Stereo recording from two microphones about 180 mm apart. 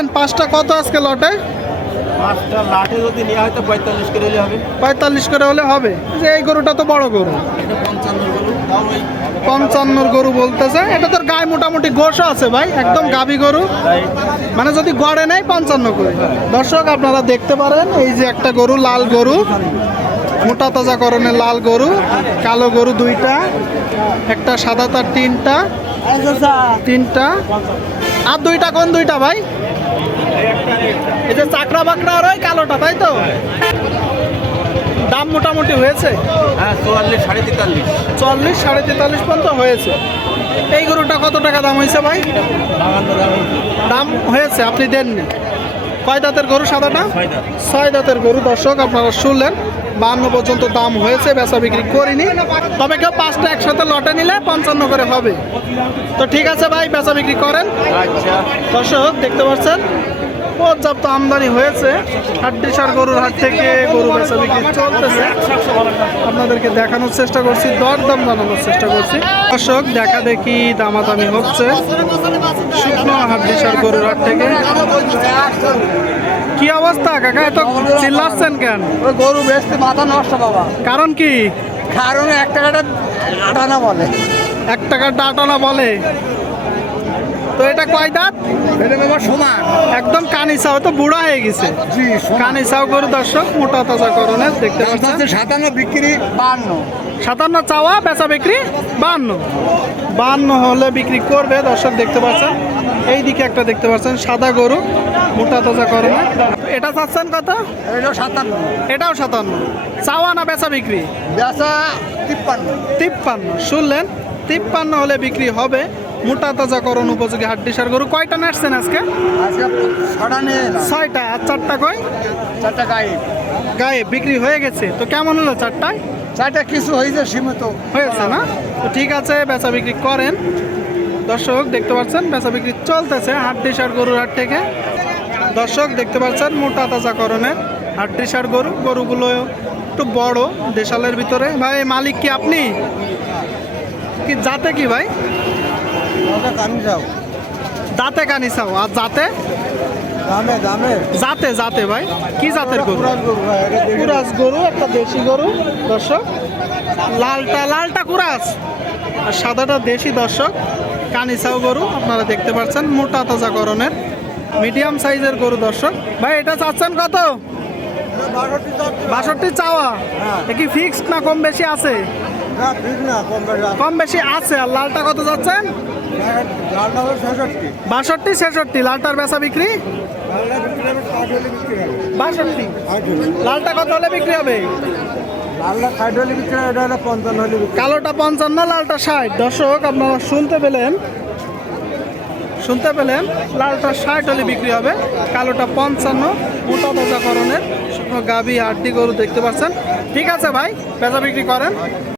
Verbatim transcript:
পাঁচটা কত আজকে লটে? পাঁচটা লাটে যদি নেওয়া হয় তো পঁয়তাল্লিশ করে হলে হবে। পঁয়তাল্লিশ করে হলে হবে। যে এই গরুটা তো বড় গরু, পঞ্চান্নর গরু বলতেছে। এটা তোর গায়ে মোটামুটি গোশও আছে ভাই, একদম গাভী গরু, মানে যদি গড়ে নেয় পঞ্চান্ন করে। দর্শক আপনারা দেখতে পারেন এই যে একটা গরু, লাল গরু, মোটা তাজাকরণের লাল গরু, কালো গরু দুইটা, একটা সাদা তার তিনটা তিনটা আর দুইটা কোন দুইটা ভাই? এই যে চাকরা বাকরা আর ওই কালোটা, তাই তো? দাম মোটামুটি হয়েছে চুয়াল্লিশ সাড়ে তেতাল্লিশ চুয়াল্লিশ সাড়ে তেতাল্লিশ পর্যন্ত হয়েছে। এই গরুটা কত টাকা দাম হয়েছে ভাই? দাম হয়েছে, আপনি দেননি। কয় দাঁতের গরু সাদাটা? ছয় দাঁতের গরু। দর্শক আপনারা শুনলেন, বান্ন পর্যন্ত দাম হয়েছে, বেচা বিক্রি করিনি। তবে কেউ পাঁচটা একসাথে লটে নিলে পঞ্চান্ন করে হবে। তো ঠিক আছে ভাই, বেচা বিক্রি করেন। দর্শক দেখতে পাচ্ছেন পর্যাপ্ত আমদানি হয়েছে। হাড্ডিসার গরুর হাট থেকে গরু বেচা বিক্রি চলতেছে, আপনাদেরকে দেখানোর চেষ্টা করছি, দরদাম জানানোর চেষ্টা করছি। দর্শক দেখা দেখি দামাদামি হচ্ছে শুকনো হাড্ডিসার গরুর হাট থেকে। কি অবস্থা কাকা, এত চিল্লাচ্ছেন কেন? গরু বেচতে মাথা নষ্ট বাবা। কারণ কি? কারণ এক টাকাটা আটানা বলে, এক টাকাটা আটানা বলে। তো এটা কয় দাঁত? সমান একদম কানিসাও তো বুড়া হয়ে গেছে। কানিসাও গরু দর্শক, মোটা তাজা করণের দেখতে পাচ্ছেন। সাতান্ন বিক্রি বান্ন, সাতান্ন চাওয়া, বেচা বিক্রি বান্ন। বান্ন হলে বিক্রি করবে দর্শক দেখতে পাচ্ছেন। এই দিকে একটা দেখতে পাচ্ছেন সাদা গরু, মোটা তাজা করণের। এটা চাচ্ছেন কত? সাতান্ন। এটাও সাতান্ন চাওয়া না বেচা বিক্রি? বেচা তিপ্পান্ন। তিপ্পান্ন শুনলেন, তিপ্পান্ন হলে বিক্রি হবে। মোটা তাজাকরণ উপযোগী হাড্ডিসার গরু। কয়টা নাচছেন আজকে? ছয়টা। আর চারটা কই? চারটা গায়ে গায়ে বিক্রি হয়ে গেছে। তো কেমন হলো চারটায়? চারটা কিছু হয়েছে, সীমিত হয়েছে না? তো ঠিক আছে, বেচা বিক্রি করেন। দর্শক দেখতে পাচ্ছেন বেচা বিক্রি চলতেছে হাড্ডিসার গরুর হাট থেকে। দর্শক দেখতে পাচ্ছেন মোটা তাজাকরণের হাড্ডিসার গরু। গরুগুলো একটু বড়, দেশালের ভিতরে। ভাই মালিক কি আপনি? কি জাতে কি ভাই? দাঁতে কানিসাও। আর জাতে? জাতে জাতে ভাই কি জাতের গরু? কুরাস গরু, একটা দেশি গরু দর্শক। লালটা লালটা কুরাস আর সাদাটা দেশি দর্শক। কানিসাও গরু আপনারা দেখতে পাচ্ছেন, মোটা তাজাকরণের মিডিয়াম সাইজের গরু দর্শক। ভাই এটা চাচ্ছেন কত? বাষট্টি চাওয়া। কি ফিক্সড না কম বেশি আছে? কম বেশি আছে। আর লালটা কত যাচ্ছেন? বাষট্টি ছেষট্টি। লালটার বেচা বিক্রি বাষট্টি। লালটা কত হলে বিক্রি হবে? কালোটা পঞ্চান্ন, লালটা ষাট। দর্শক আপনারা শুনতে পেলেন, শুনতে পেলেন লালটা ষাট হলে বিক্রি হবে, কালোটা পঞ্চান্ন। মোটা তাজাকরণের গাভী হাড্ডি গরু দেখতে পাচ্ছেন। ঠিক আছে ভাই, বেচা বিক্রি করেন।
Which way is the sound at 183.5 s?
10° left (ahead or behind).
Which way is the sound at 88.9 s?
65° left (ahead or behind).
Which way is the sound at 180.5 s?
60° left (ahead or behind).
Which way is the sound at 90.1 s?
5° left (ahead or behind).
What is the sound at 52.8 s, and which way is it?
Speech, 5° left (ahead or behind).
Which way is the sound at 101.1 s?
5° left (ahead or behind).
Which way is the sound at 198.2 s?
Centre (ahead or behind).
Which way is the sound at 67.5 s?
15° left (ahead or behind).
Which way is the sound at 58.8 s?
5° left (ahead or behind).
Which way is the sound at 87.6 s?
5° left (ahead or behind).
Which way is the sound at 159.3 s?
Centre (ahead or behind).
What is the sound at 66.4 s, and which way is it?
Speech, 10° left (ahead or behind).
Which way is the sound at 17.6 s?
20° right (ahead or behind).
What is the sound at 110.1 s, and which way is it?
Speech, 10° left (ahead or behind).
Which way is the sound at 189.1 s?
5° right (ahead or behind).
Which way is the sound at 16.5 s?
10° right (ahead or behind).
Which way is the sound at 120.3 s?
10° left (ahead or behind).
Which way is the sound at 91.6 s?
60° left (ahead or behind).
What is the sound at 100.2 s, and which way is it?
Speech, 10° left (ahead or behind).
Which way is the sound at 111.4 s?
5° left (ahead or behind).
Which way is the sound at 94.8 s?
70° left (ahead or behind).